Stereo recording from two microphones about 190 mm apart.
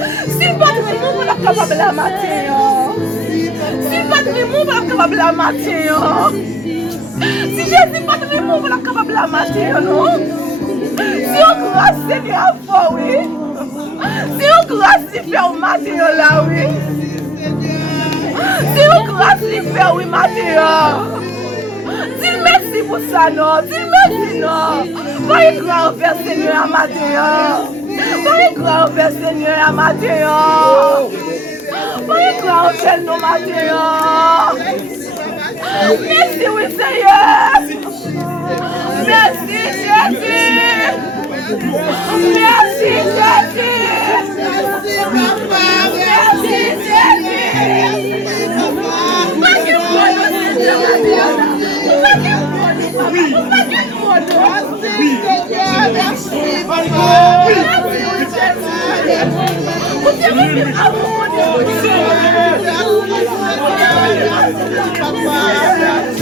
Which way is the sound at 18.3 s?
10° right (ahead or behind).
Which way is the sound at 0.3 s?
10° right (ahead or behind).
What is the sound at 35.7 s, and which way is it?
Speech, 5° right (ahead or behind).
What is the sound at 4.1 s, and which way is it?
Speech, 5° right (ahead or behind).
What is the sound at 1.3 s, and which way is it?
Speech, 10° right (ahead or behind).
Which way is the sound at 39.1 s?
10° right (ahead or behind).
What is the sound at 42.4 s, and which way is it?
Speech, 10° right (ahead or behind).